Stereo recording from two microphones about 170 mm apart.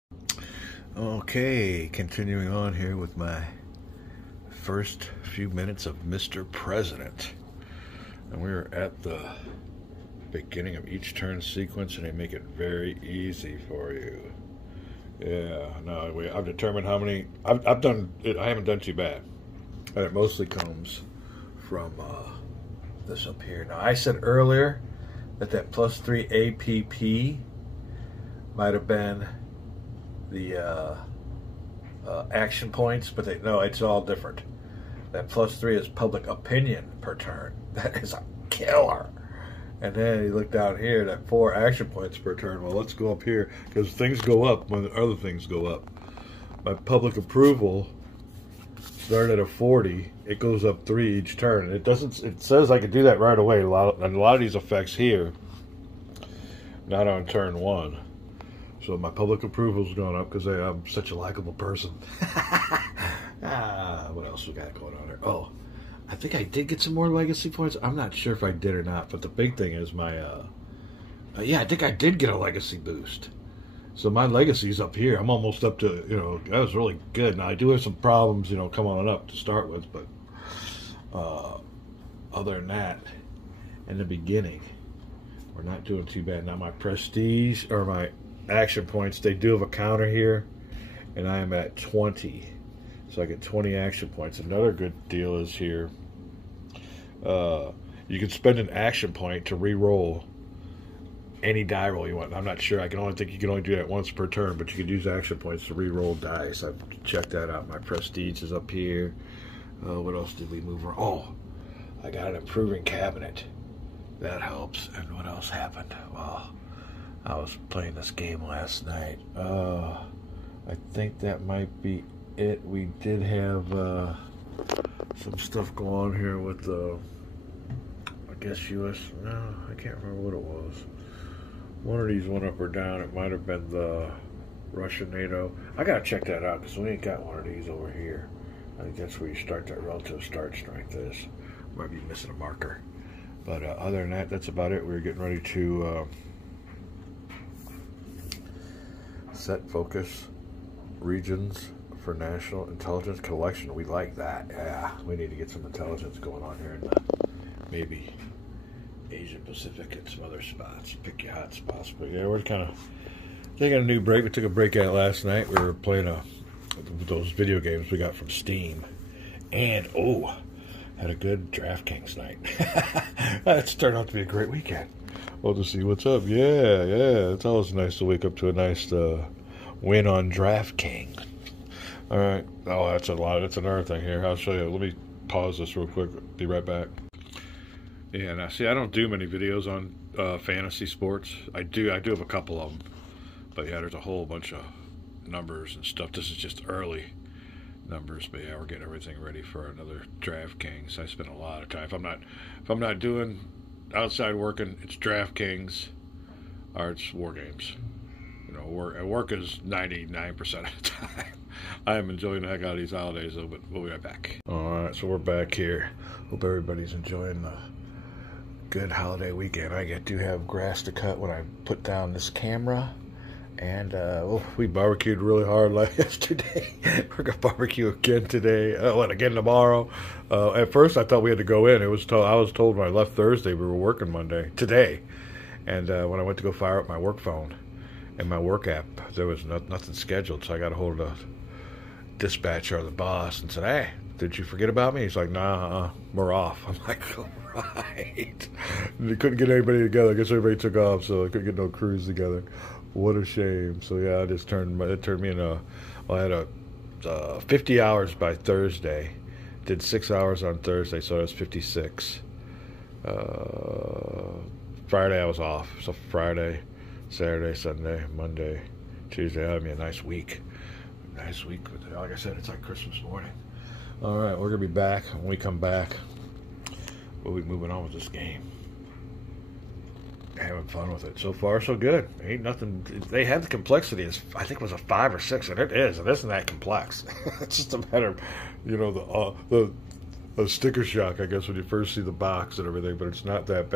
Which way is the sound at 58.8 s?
15° right (ahead or behind).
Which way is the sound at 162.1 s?
35° right (ahead or behind).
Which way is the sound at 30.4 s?
25° right (ahead or behind).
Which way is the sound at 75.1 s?
30° right (ahead or behind).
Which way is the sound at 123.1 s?
35° right (ahead or behind).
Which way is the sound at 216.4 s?
25° right (ahead or behind).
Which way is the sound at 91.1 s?
20° right (ahead or behind).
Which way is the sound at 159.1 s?
35° right (ahead or behind).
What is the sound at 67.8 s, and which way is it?
Speech, 30° right (ahead or behind).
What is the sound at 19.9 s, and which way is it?
Speech, 20° right (ahead or behind).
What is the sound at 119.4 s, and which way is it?
Mantra, 40° right (ahead or behind).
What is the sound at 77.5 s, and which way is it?
Speech, 30° right (ahead or behind).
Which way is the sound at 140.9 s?
10° right (ahead or behind).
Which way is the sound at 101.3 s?
5° left (ahead or behind).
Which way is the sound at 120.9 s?
45° right (ahead or behind).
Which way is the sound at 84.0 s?
25° right (ahead or behind).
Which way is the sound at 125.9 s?
10° right (ahead or behind).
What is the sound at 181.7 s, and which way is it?
Speech, centre (ahead or behind).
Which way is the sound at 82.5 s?
35° right (ahead or behind).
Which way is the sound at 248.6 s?
10° right (ahead or behind).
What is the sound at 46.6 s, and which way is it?
Speech, 10° right (ahead or behind).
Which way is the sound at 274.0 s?
30° right (ahead or behind).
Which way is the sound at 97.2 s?
Centre (ahead or behind).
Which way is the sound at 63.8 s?
30° right (ahead or behind).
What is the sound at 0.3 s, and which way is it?
Speech, 10° left (ahead or behind).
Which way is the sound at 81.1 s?
40° right (ahead or behind).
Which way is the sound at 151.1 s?
20° right (ahead or behind).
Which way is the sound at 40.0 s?
25° right (ahead or behind).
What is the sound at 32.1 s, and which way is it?
Speech, 25° right (ahead or behind).